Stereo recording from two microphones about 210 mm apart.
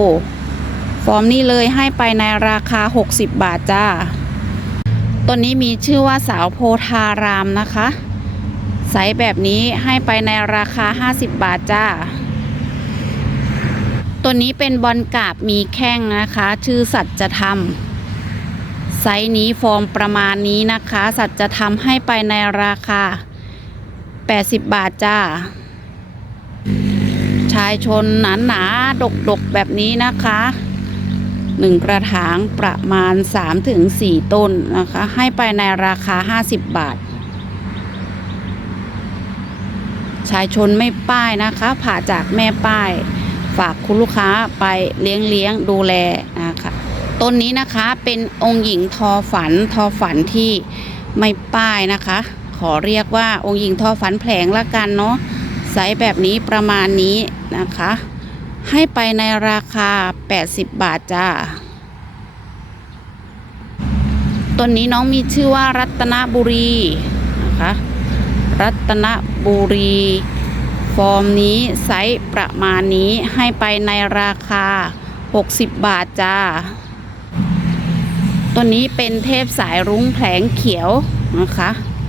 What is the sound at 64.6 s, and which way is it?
Speech, 5° left (ahead or behind).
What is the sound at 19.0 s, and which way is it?
A woman's voice, 5° left (ahead or behind).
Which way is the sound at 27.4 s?
5° left (ahead or behind).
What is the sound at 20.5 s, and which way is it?
Speech, 5° left (ahead or behind).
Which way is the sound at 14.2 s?
5° left (ahead or behind).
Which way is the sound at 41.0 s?
5° left (ahead or behind).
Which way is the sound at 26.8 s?
50° left (ahead or behind).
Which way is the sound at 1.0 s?
5° left (ahead or behind).